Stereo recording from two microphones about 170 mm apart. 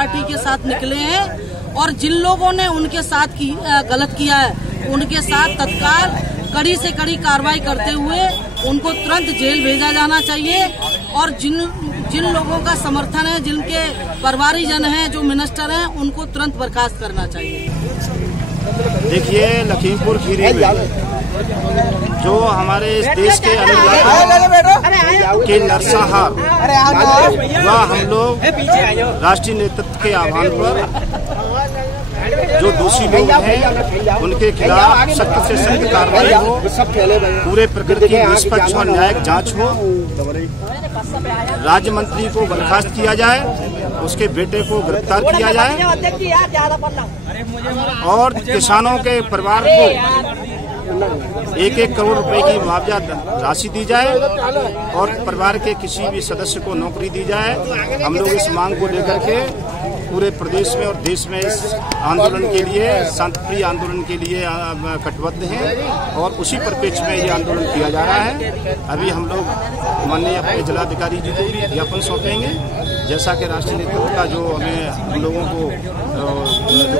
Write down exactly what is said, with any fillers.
Party के साथ निकले हैं और जिन लोगों ने उनके साथ की गलत किया है उनके साथ तत्काल कड़ी से कड़ी कार्रवाई करते हुए उनको तुरंत जेल भेजा जाना चाहिए। और जिन जिन लोगों का समर्थन है, जिनके परिवारीजन हैं, जो मिनिस्टर हैं, उनको तुरंत बर्खास्त करना चाहिए। देखिए, लखीमपुर खीरी में जो हमारे इस देश के अनुग्रह के नरसंहार वह हम लोग राष्ट्रीय नेतृत्व के आह्वान पर जो दोषी लोग हैं उनके खिलाफ सख्त से सख्त कार्रवाई हो, पूरे प्रकृति की निष्पक्ष और न्यायिक जांच हो, राज्य मंत्री को बर्खास्त किया जाए, उसके बेटे को गिरफ्तार किया जाए और किसानों के परिवार को एक एक करोड़ रुपए की मुआवजा राशि दी जाए और परिवार के किसी भी सदस्य को नौकरी दी जाए। हम लोग इस मांग को लेकर के पूरे प्रदेश में और देश में इस आंदोलन के लिए, शांतिप्रिय आंदोलन के लिए कटिबद्ध हैं और उसी परिप्रेक्ष्य में ये आंदोलन किया जा रहा है। अभी हम लोग माननीय अपने जिलाधिकारी जी को भी ज्ञापन सौंपेंगे, जैसा कि राष्ट्रीय नेतृत्व का जो हमें हम लोगों को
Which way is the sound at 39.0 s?
Centre (ahead or behind).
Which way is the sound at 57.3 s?
5° right (ahead or behind).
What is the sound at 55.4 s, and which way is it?
A man's voice, centre (ahead or behind).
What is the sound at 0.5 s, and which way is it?
Speech, centre (ahead or behind).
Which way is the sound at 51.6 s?
Centre (ahead or behind).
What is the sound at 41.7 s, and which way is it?
A man's voice, centre (ahead or behind).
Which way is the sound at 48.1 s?
Centre (ahead or behind).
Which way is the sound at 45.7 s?
45° left (ahead or behind).